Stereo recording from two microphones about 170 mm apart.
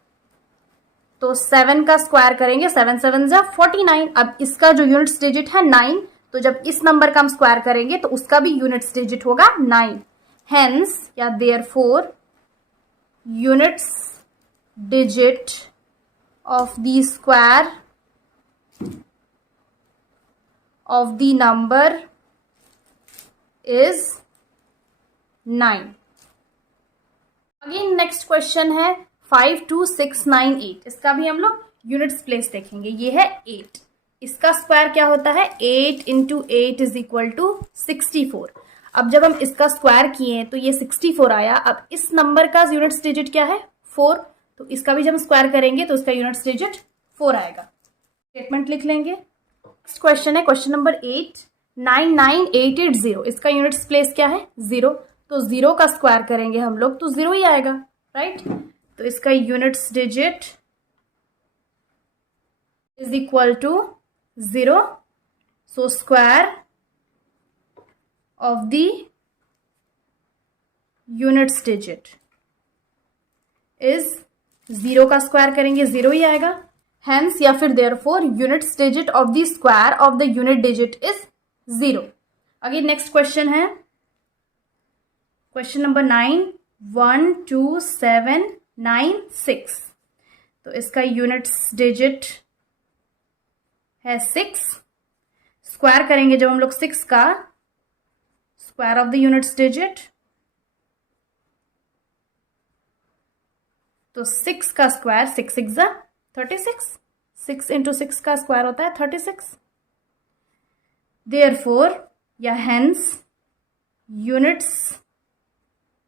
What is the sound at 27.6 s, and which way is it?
A woman's voice, 25° right (ahead or behind).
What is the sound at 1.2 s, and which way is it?
A woman's voice, 25° right (ahead or behind).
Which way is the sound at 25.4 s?
25° right (ahead or behind).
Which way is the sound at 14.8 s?
25° right (ahead or behind).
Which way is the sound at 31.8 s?
45° right (ahead or behind).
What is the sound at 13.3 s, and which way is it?
A woman's voice, 30° right (ahead or behind).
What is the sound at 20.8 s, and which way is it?
A woman's voice, 25° right (ahead or behind).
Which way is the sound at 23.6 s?
25° right (ahead or behind).